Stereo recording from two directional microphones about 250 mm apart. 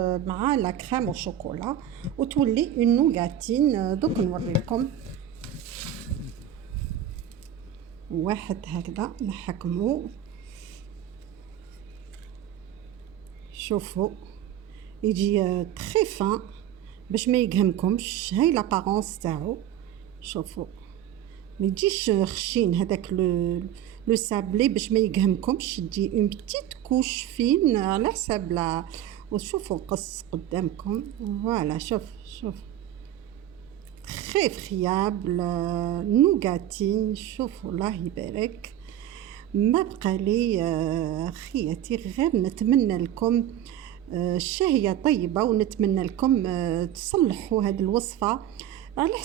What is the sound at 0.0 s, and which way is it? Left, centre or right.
A woman's voice, right.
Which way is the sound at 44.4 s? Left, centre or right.
Centre.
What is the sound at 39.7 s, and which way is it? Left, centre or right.
A woman's voice, centre.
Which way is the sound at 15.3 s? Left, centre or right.
Centre.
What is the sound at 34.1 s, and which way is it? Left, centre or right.
Speech, centre.